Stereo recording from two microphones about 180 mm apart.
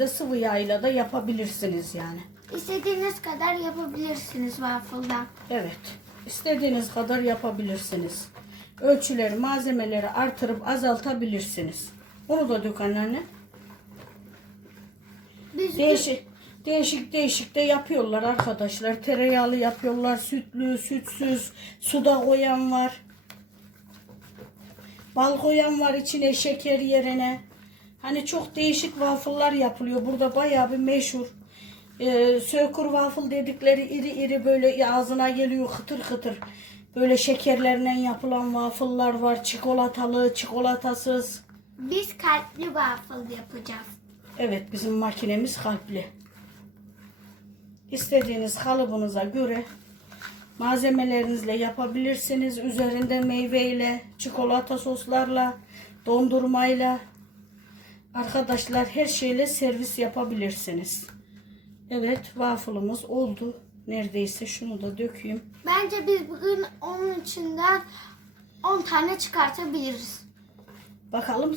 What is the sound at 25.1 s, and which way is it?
Speech, 40° left (ahead or behind).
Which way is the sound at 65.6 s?
20° right (ahead or behind).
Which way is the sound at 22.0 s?
40° left (ahead or behind).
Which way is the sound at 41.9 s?
20° right (ahead or behind).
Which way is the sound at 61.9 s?
35° left (ahead or behind).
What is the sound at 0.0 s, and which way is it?
Speech, 25° left (ahead or behind).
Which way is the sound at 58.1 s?
45° left (ahead or behind).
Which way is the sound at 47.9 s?
45° left (ahead or behind).